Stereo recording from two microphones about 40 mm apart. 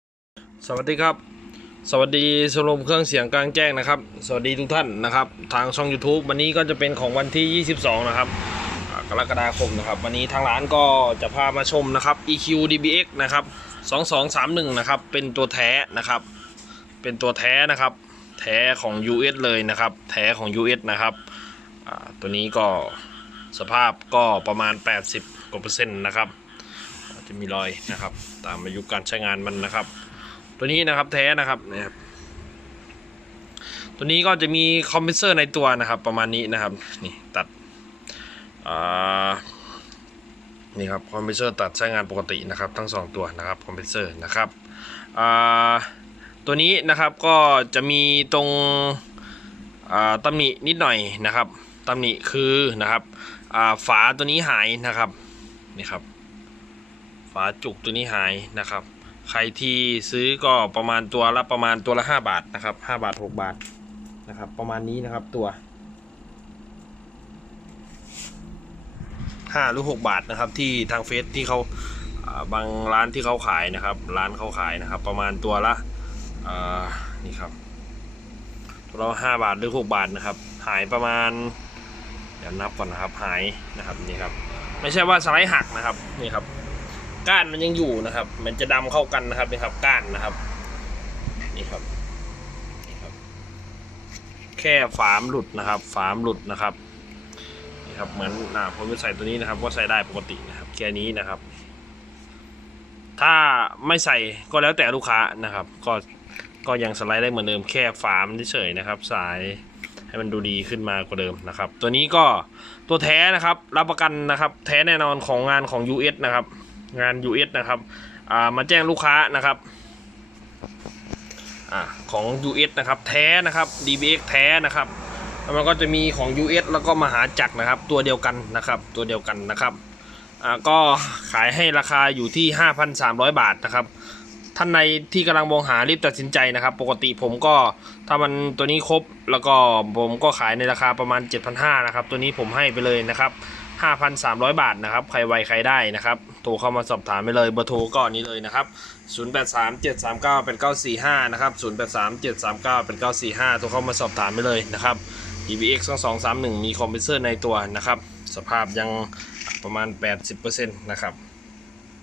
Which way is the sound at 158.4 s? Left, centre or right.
Centre.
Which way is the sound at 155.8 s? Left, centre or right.
Centre.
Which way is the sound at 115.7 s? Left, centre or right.
Right.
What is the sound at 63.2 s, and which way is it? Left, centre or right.
Speech, left.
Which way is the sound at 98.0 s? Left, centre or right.
Centre.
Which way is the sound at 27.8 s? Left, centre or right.
Centre.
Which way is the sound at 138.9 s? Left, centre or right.
Centre.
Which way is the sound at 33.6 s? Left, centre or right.
Centre.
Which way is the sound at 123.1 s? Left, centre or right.
Centre.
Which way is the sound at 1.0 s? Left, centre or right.
Right.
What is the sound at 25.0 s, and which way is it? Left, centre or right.
Speech, centre.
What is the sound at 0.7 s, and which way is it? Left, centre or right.
Speech, centre.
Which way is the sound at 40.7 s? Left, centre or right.
Centre.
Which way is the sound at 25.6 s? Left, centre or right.
Centre.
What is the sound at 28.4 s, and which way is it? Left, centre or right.
Rub, centre.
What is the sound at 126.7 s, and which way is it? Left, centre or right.
A man's voice, centre.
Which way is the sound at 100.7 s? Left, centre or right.
Right.